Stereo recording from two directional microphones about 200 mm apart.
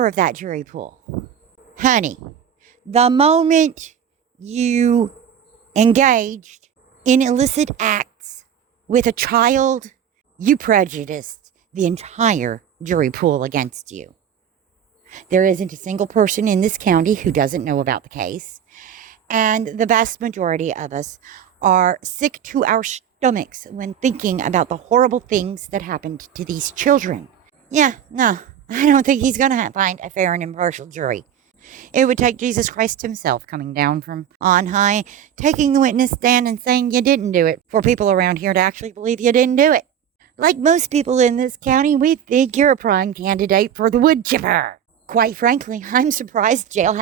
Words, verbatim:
of that jury pool. Honey, the moment you engaged in illicit acts with a child, you prejudiced the entire jury pool against you. There isn't a single person in this county who doesn't know about the case. And the vast majority of us are sick to our stomachs when thinking about the horrible things that happened to these children. Yeah, no, I don't think he's going to find a fair and impartial jury. It would take Jesus Christ himself coming down from on high, taking the witness stand and saying you didn't do it, for people around here to actually believe you didn't do it. Like most people in this county, we think you're a prime candidate for the wood chipper. Quite frankly, I'm surprised jailhouse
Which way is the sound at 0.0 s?
40° right (ahead or behind).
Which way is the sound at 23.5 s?
40° right (ahead or behind).